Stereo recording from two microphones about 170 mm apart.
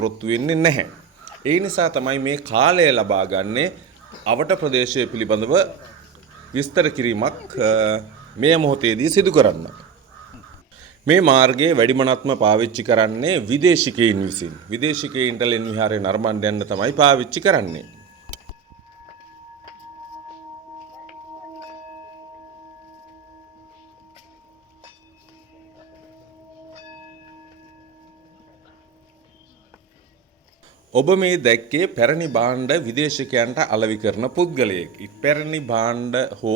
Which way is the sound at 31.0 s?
30° right (ahead or behind).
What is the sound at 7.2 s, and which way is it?
A man's voice, 30° right (ahead or behind).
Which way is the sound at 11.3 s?
30° right (ahead or behind).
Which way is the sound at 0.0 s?
25° right (ahead or behind).